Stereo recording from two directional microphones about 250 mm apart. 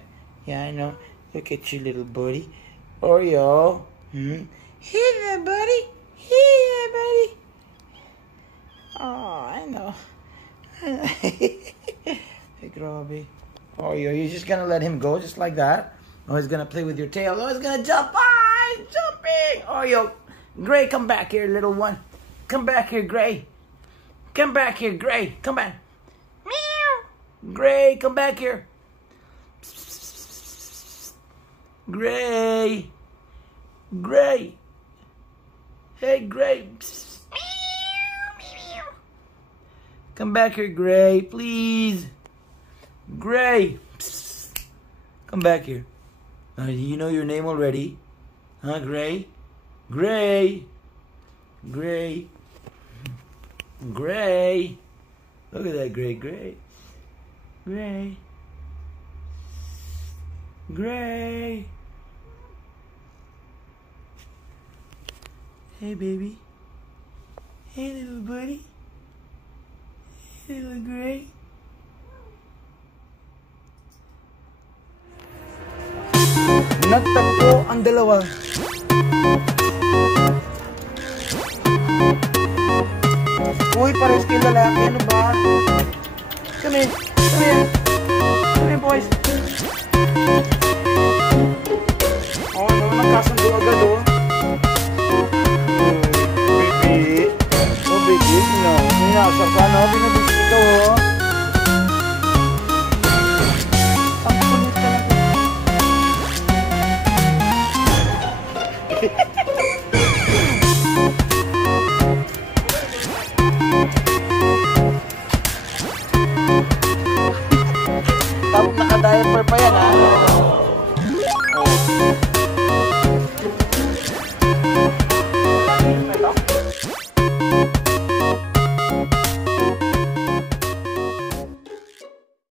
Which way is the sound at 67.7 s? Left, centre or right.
Centre.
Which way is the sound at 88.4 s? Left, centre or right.
Centre.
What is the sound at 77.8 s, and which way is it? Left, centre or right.
Speech, centre.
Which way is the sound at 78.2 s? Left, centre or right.
Centre.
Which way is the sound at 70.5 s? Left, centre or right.
Centre.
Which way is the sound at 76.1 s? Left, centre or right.
Centre.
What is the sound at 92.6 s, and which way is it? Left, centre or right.
Music, centre.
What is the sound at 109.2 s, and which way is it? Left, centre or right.
Music, centre.